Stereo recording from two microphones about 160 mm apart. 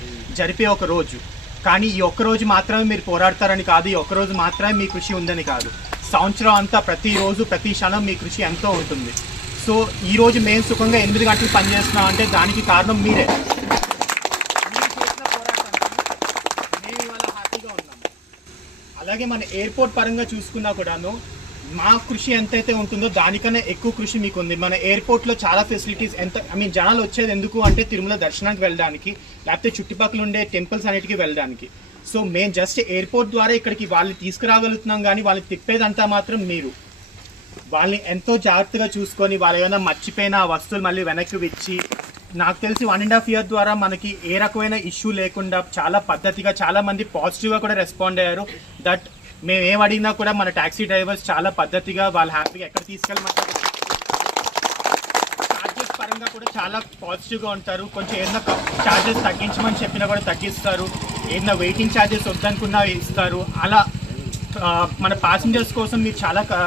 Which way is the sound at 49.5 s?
10° left (ahead or behind).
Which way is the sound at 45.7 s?
20° left (ahead or behind).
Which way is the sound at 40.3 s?
5° right (ahead or behind).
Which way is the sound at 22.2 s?
35° right (ahead or behind).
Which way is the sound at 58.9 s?
Centre (ahead or behind).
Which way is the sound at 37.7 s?
40° right (ahead or behind).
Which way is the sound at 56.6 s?
5° left (ahead or behind).